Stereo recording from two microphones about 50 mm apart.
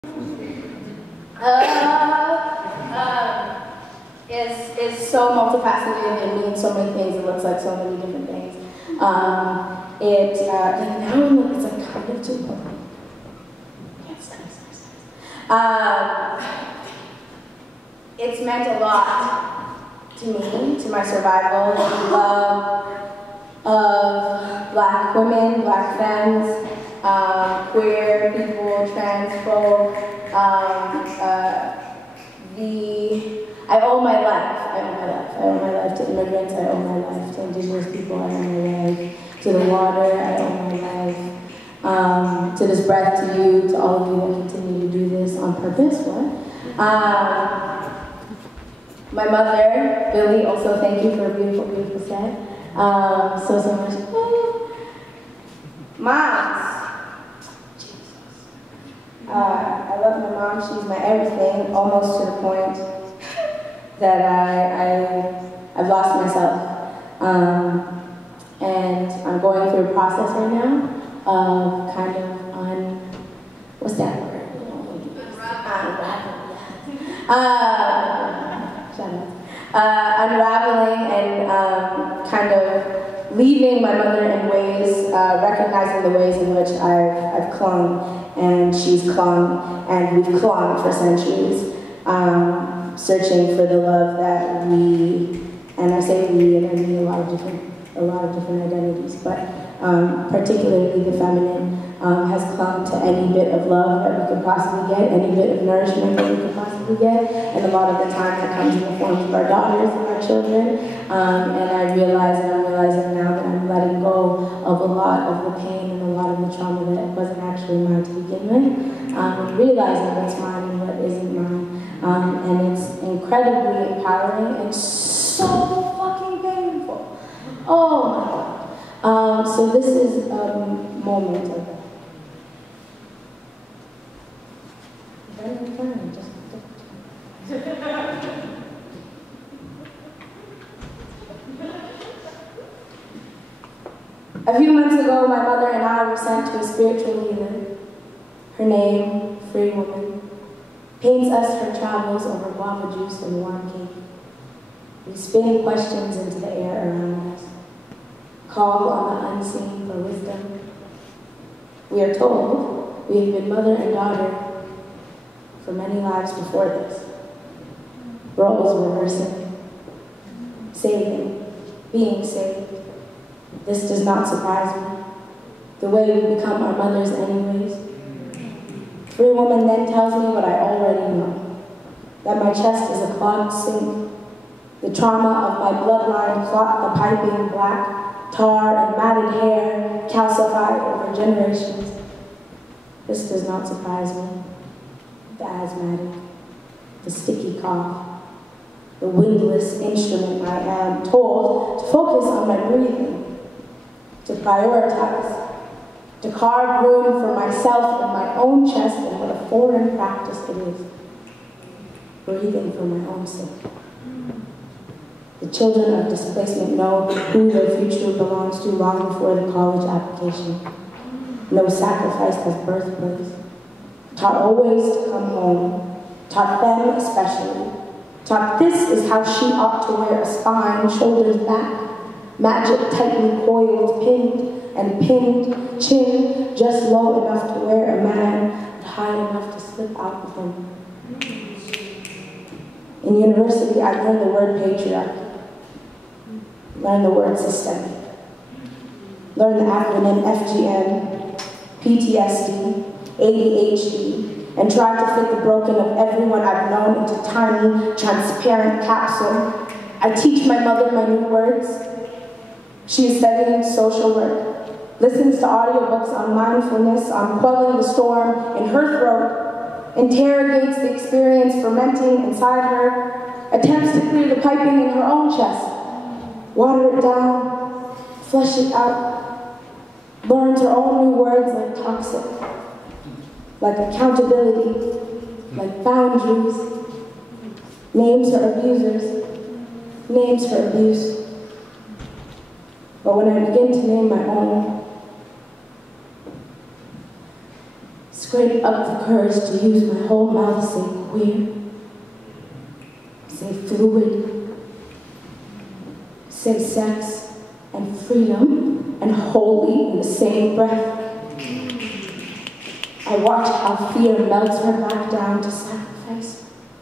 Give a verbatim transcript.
Uh, uh, it's, it's so multifaceted. It means so many things. It looks like so many different things. Um, it, uh, now it's like kind of too long. Yes, nice, nice, nice. Uh, it's meant a lot to me, to my survival, to love of Black women, Black femmes, um, queer people, trans folk. Um, uh, the I owe my life. I owe my life. I owe my life to immigrants. I owe my life to Indigenous people. I owe my life to the water. I owe my life um, to this breath, to you, to all of you that continue to do this on purpose. What? Um, my mother, Billy, also thank you for a beautiful, beautiful set. Um, so, so much. Moms. Uh, I love my mom. She's my everything, almost to the point that I, I, I've lost myself. Um, and I'm going through a process right now of kind of un, what's that word? Unraveling. Uh, shut up. Uh, unraveling and um, kind of leaving my mother in ways, uh, recognizing the ways in which I've, I've clung, and she's clung, and we've clung for centuries, um, searching for the love that we, and I say we, and I mean a lot of different, a lot of different identities, but um, particularly the feminine um, has clung to any bit of love that we could possibly get, any bit of nourishment that we could possibly get, and a lot of the time that comes in the forms of our daughters and our children. Um, and I realize, and I'm realizing now that I'm letting go of a lot of the pain and a lot of the trauma that wasn't actually mine to begin with, um, and realizing what's mine and what isn't mine. Um, and it's incredibly empowering and so fucking painful. Oh my God. Um, so this is a moment of that. A few months ago, my mother and I were sent to a spiritual healer. Her name, Free Woman, paints us her travels over guava juice and warm cake. We spin questions into the air around us, call on the unseen for wisdom, We are told we have been mother and daughter for many lives before this. Roles reversing, saving, being saved. This does not surprise me. The way we become our mothers anyways. Free Woman then tells me what I already know, that my chest is a clogged sink. The trauma of my bloodline clot the piping black, tar and matted hair calcified over generations. This does not surprise me. The asthmatic, the sticky cough, the windless instrument I am told to focus on my breathing, to prioritize, to carve room for myself in my own chest, and what a foreign practice it is, breathing for my own sake. The children of displacement know who their future belongs to long before the college application. No sacrifice has birthplace. Taught always to come home, taught them especially, taught this is how she ought to wear a spine, shoulders back, magic tightly coiled, pinned and pinned, chin just low enough to wear a man, but high enough to slip out of him. In university, I learned the word patriarchy, learned the word systemic, learned the acronym F G M, P T S D, A D H D, and tried to fit the broken of everyone I've known into tiny, transparent capsule. I teach my mother my new words. She is studying social work, listens to audiobooks on mindfulness, on quelling the storm in her throat, interrogates the experience fermenting inside her, attempts to clear the piping in her own chest, water it down, flush it out, learns her own new words like toxic, like accountability, like boundaries, names her abusers, names her abuse. But when I begin to name my own, scrape up the courage to use my whole mouth, say queer, say fluid, say sex and freedom and holy in the same breath. I watch how fear melts her back down to sacrifice.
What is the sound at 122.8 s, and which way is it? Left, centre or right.
A woman's voice, right.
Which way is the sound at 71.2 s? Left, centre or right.
Right.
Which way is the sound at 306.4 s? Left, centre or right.
Right.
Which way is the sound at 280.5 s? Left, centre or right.
Right.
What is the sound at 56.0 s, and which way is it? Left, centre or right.
A woman's voice, right.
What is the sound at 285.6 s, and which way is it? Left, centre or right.
Speech, right.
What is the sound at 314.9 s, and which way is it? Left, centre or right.
A woman's voice, right.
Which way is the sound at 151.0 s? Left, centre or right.
Right.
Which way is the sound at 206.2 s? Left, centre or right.
Right.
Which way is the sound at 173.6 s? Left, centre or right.
Right.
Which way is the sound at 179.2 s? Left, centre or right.
Centre.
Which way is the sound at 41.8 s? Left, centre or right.
Centre.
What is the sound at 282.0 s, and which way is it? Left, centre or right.
Speech, right.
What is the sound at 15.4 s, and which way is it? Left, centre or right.
A woman's voice, right.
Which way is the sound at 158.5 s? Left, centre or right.
Centre.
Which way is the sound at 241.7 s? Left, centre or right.
Centre.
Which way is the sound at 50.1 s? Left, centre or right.
Centre.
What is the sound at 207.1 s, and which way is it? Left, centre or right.
Speech, right.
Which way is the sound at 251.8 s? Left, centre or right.
Right.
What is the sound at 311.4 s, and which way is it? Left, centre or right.
Tap, left.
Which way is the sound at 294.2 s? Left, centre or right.
Centre.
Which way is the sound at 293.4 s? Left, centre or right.
Right.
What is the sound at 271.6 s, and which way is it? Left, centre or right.
Speech, centre.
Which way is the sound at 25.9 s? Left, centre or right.
Centre.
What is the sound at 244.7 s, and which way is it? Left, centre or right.
Speech, right.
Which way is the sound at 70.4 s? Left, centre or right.
Centre.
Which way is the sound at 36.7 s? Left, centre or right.
Centre.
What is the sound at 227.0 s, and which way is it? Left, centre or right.
Speech, right.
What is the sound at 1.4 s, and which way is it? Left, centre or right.
Female singing, right.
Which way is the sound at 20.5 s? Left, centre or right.
Right.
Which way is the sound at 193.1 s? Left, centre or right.
Right.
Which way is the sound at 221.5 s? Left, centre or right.
Right.